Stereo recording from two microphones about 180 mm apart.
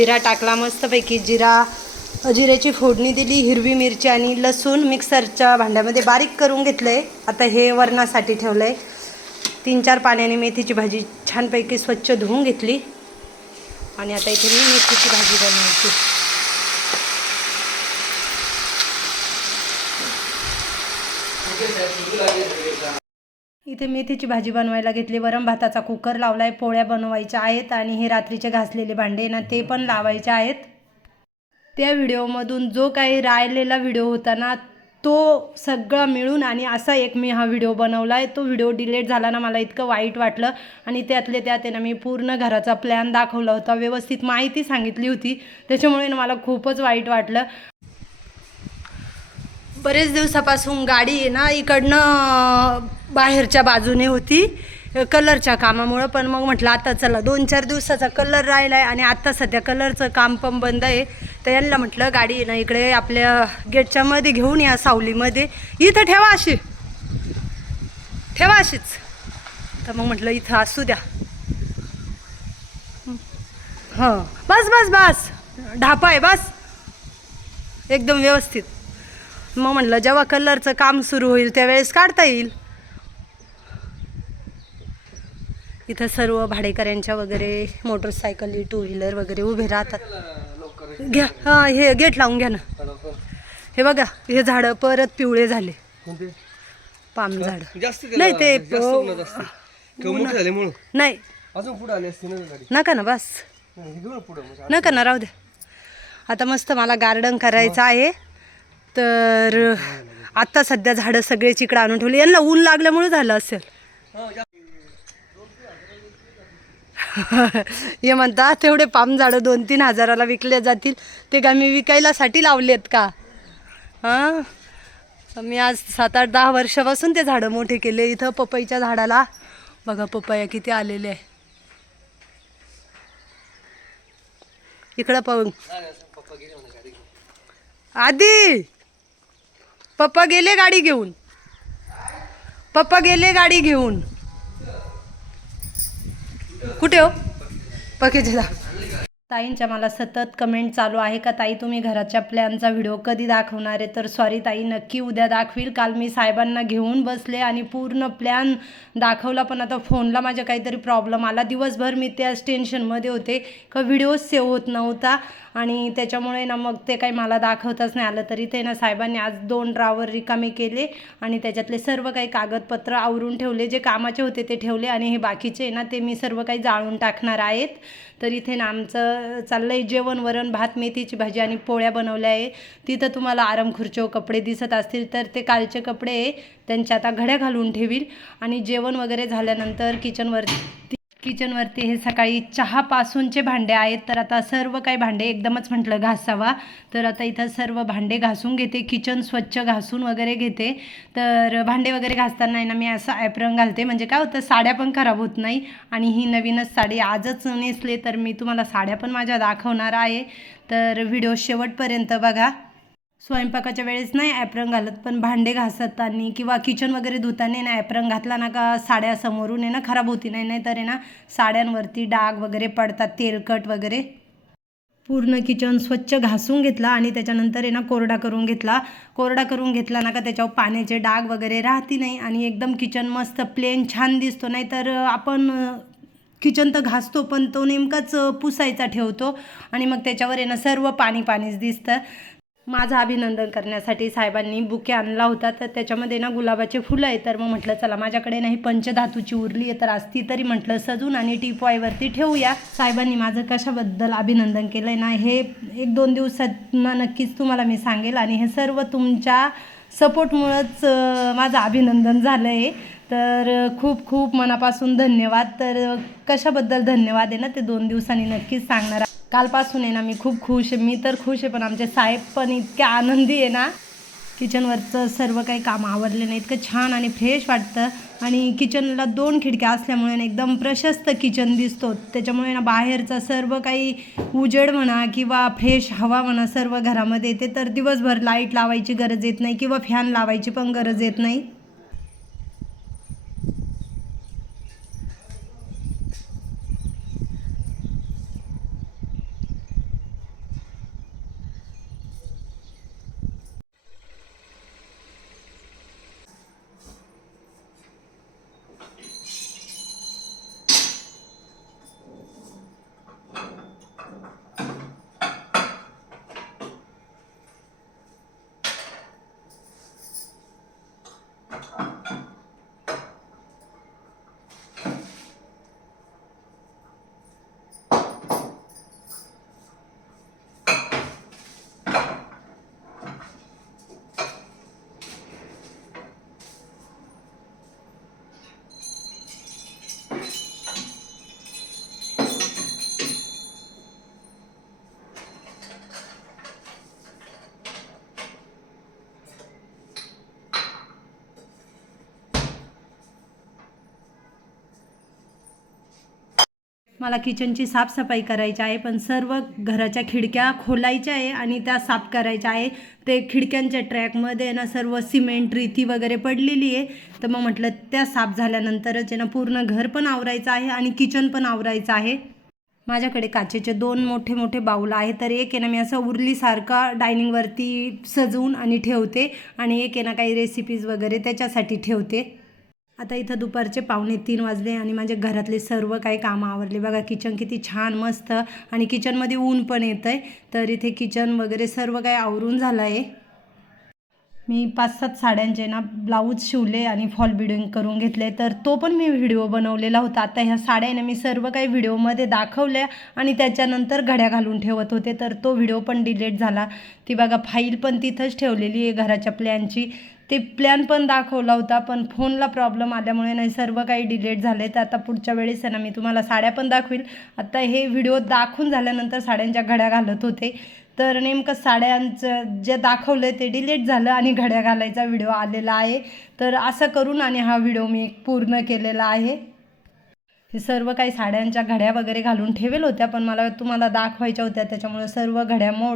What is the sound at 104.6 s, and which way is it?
Speech, centre (ahead or behind).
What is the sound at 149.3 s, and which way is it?
Speech, 10° left (ahead or behind).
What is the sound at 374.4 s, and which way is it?
A woman's voice, 15° left (ahead or behind).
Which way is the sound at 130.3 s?
Centre (ahead or behind).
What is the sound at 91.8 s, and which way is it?
A woman's voice, 10° right (ahead or behind).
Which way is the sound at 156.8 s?
Centre (ahead or behind).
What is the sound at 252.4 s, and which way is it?
A woman's voice, 10° left (ahead or behind).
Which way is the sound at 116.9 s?
10° right (ahead or behind).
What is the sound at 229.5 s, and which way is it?
Speech, 10° left (ahead or behind).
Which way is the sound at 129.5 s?
Centre (ahead or behind).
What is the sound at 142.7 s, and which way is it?
A man's voice, 10° right (ahead or behind).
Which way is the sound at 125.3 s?
5° right (ahead or behind).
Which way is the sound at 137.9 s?
15° right (ahead or behind).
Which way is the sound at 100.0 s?
70° right (ahead or behind).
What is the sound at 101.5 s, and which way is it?
Speech, 40° right (ahead or behind).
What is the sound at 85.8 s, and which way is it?
Speech, 5° right (ahead or behind).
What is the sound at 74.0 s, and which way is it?
Speech, 10° right (ahead or behind).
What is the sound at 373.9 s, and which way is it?
Speech, 5° left (ahead or behind).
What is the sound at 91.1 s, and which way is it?
Speech, 10° right (ahead or behind).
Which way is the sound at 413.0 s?
10° left (ahead or behind).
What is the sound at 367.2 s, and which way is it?
A woman's voice, 5° left (ahead or behind).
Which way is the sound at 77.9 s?
5° right (ahead or behind).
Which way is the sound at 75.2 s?
5° right (ahead or behind).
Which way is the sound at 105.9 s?
20° right (ahead or behind).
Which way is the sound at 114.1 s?
60° left (ahead or behind).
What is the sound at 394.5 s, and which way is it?
Speech, 15° left (ahead or behind).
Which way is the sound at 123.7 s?
10° right (ahead or behind).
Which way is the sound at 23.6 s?
15° left (ahead or behind).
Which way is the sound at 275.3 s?
10° left (ahead or behind).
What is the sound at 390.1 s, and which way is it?
A woman's voice, 15° left (ahead or behind).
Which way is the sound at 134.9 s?
15° right (ahead or behind).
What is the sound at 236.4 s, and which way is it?
A woman's voice, 20° left (ahead or behind).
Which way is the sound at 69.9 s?
10° right (ahead or behind).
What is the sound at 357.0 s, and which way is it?
Speech, 10° left (ahead or behind).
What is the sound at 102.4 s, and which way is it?
A woman's voice, 10° right (ahead or behind).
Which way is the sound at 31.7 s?
15° left (ahead or behind).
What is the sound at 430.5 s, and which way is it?
A woman's voice, 10° left (ahead or behind).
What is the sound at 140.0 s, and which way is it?
Speech, 10° right (ahead or behind).